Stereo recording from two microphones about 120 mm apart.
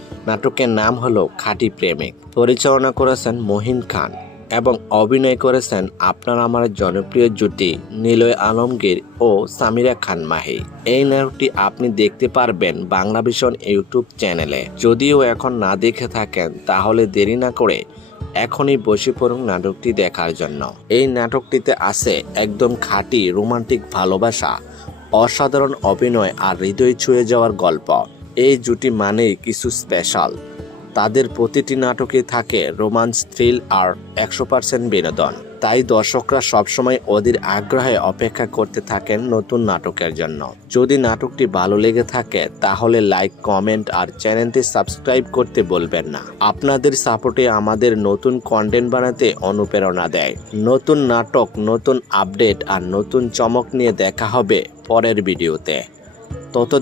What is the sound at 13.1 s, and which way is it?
Speech, 50° left (ahead or behind).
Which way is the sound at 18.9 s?
45° left (ahead or behind).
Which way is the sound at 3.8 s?
55° left (ahead or behind).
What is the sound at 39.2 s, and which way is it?
Speech, 30° left (ahead or behind).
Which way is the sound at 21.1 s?
30° left (ahead or behind).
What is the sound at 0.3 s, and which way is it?
Speech, 50° left (ahead or behind).